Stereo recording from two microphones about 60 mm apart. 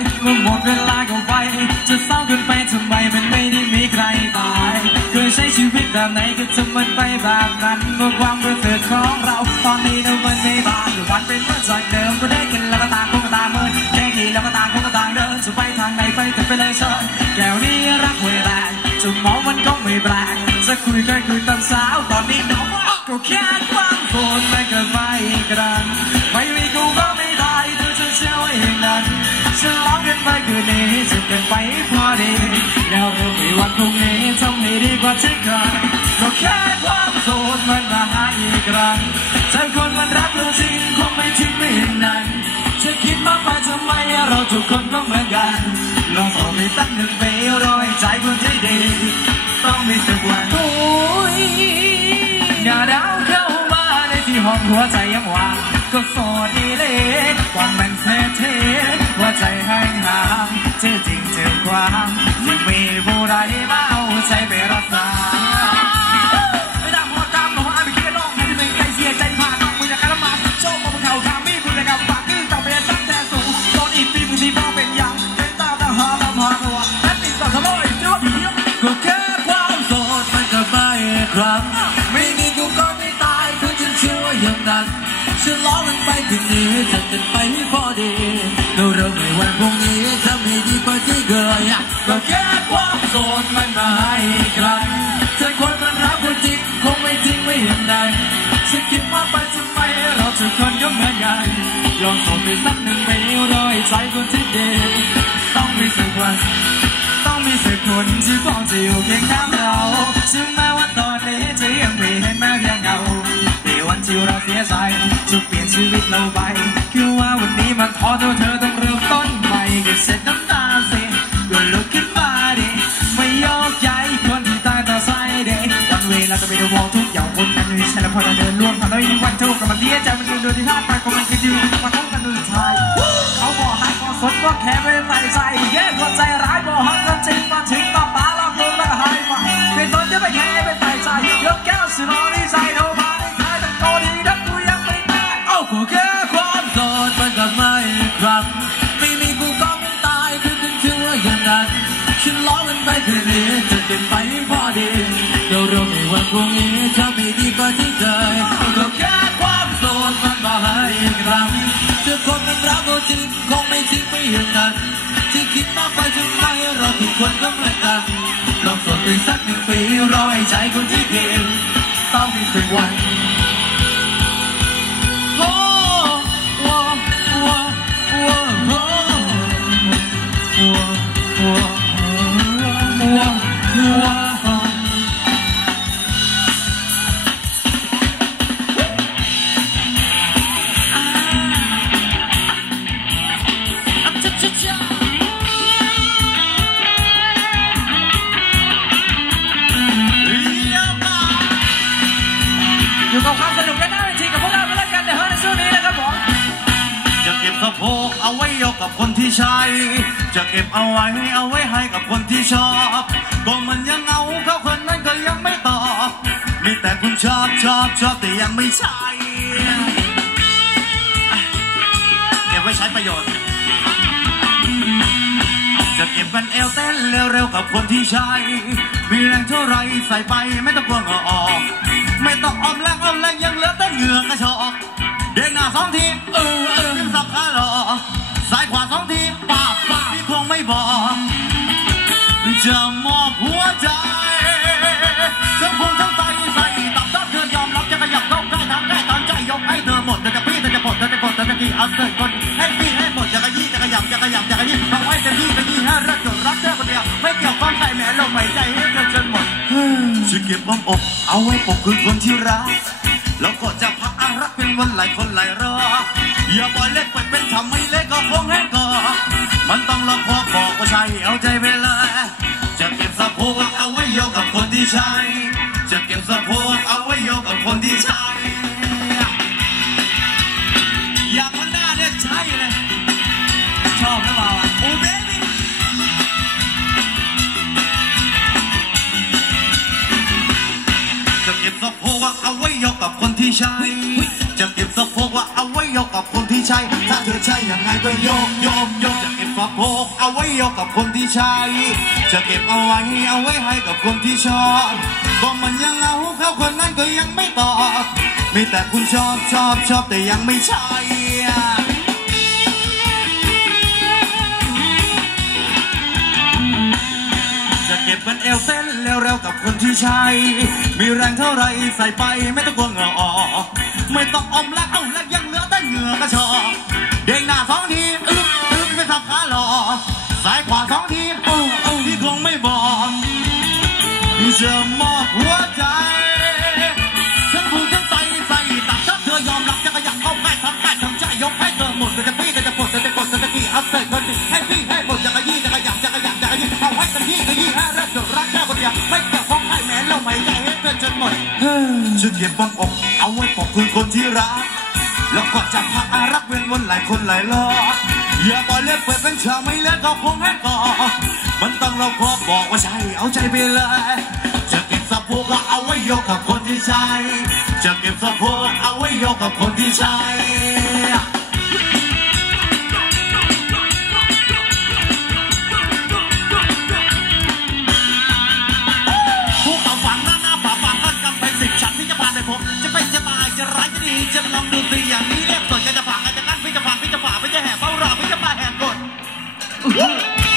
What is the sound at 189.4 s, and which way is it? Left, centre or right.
Music, left.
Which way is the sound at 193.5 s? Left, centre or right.
Left.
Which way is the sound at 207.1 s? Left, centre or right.
Left.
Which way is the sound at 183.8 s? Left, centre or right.
Left.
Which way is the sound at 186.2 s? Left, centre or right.
Left.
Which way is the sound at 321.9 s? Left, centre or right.
Left.